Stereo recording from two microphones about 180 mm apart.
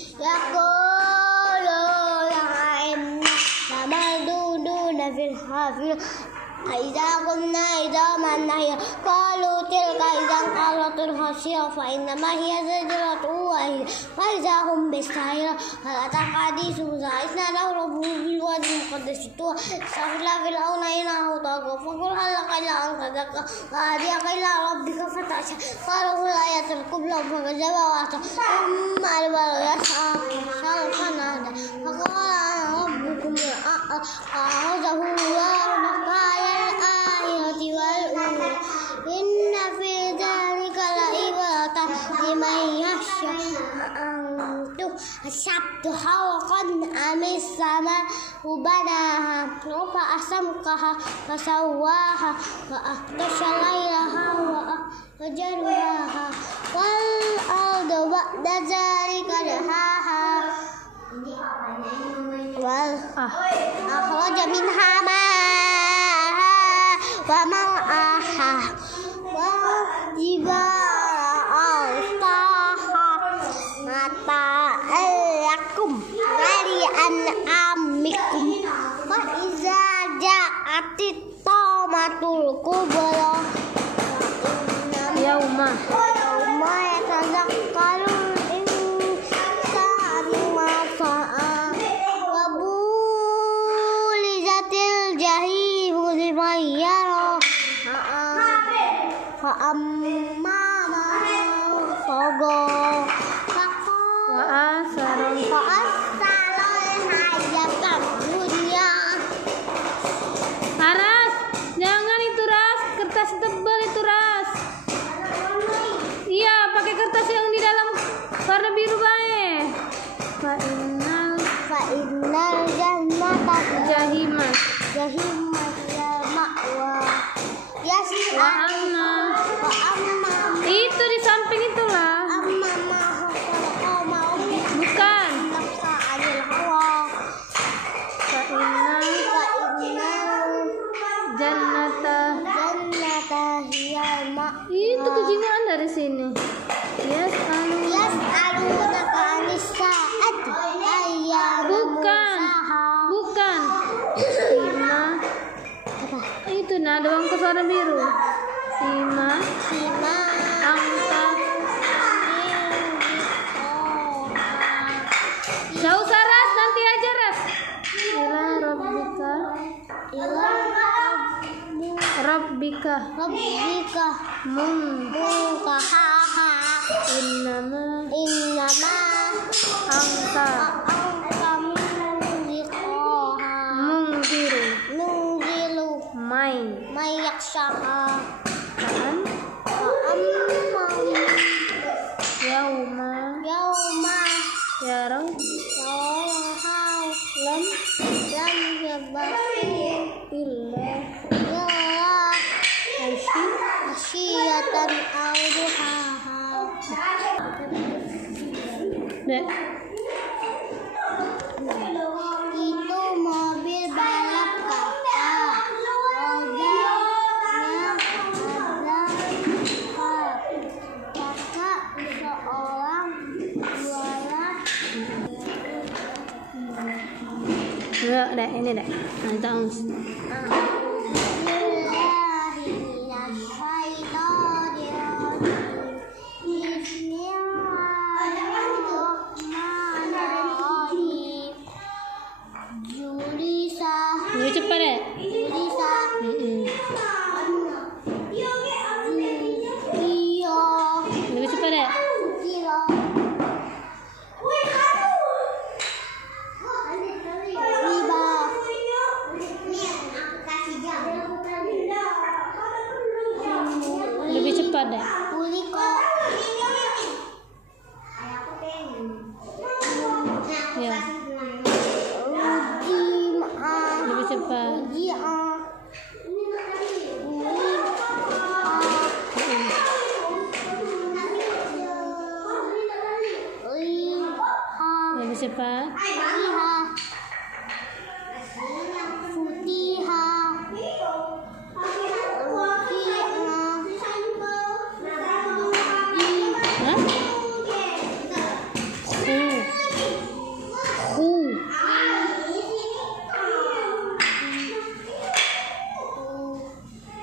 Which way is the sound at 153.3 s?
25° left (ahead or behind).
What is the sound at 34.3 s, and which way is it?
Child singing, 25° left (ahead or behind).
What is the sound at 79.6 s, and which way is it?
Child singing, 10° left (ahead or behind).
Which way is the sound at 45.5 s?
30° left (ahead or behind).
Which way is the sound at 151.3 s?
30° left (ahead or behind).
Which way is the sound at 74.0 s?
5° right (ahead or behind).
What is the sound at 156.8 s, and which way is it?
Speech, 25° left (ahead or behind).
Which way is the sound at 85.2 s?
20° left (ahead or behind).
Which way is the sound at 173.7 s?
30° left (ahead or behind).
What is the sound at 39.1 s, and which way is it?
Child singing, 25° left (ahead or behind).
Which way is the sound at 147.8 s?
20° left (ahead or behind).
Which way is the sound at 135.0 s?
25° left (ahead or behind).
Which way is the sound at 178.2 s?
25° left (ahead or behind).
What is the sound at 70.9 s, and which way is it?
Child singing, 15° left (ahead or behind).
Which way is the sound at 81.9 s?
10° left (ahead or behind).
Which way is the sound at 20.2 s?
20° left (ahead or behind).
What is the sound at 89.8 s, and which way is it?
Music, 15° left (ahead or behind).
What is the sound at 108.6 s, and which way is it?
Child singing, 25° left (ahead or behind).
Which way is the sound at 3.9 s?
20° left (ahead or behind).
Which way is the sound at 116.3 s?
30° left (ahead or behind).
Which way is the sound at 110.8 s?
25° left (ahead or behind).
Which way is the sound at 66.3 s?
10° left (ahead or behind).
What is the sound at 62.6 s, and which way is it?
Child singing, 15° left (ahead or behind).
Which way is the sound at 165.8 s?
30° left (ahead or behind).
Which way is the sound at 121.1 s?
25° left (ahead or behind).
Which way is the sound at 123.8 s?
20° left (ahead or behind).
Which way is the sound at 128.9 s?
30° left (ahead or behind).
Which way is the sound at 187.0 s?
25° left (ahead or behind).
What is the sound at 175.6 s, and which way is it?
Child singing, 25° left (ahead or behind).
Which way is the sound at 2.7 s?
30° left (ahead or behind).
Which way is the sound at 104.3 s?
20° left (ahead or behind).